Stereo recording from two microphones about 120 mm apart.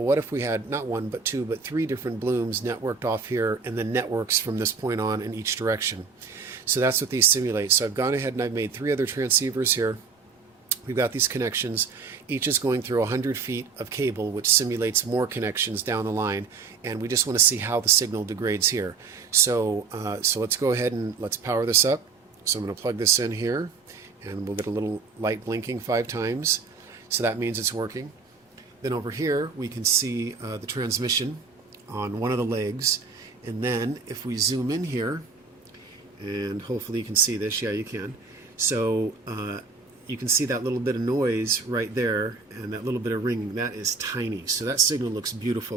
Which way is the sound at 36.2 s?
35° right (ahead or behind).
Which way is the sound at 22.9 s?
25° right (ahead or behind).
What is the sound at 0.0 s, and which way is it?
Speech, 20° right (ahead or behind).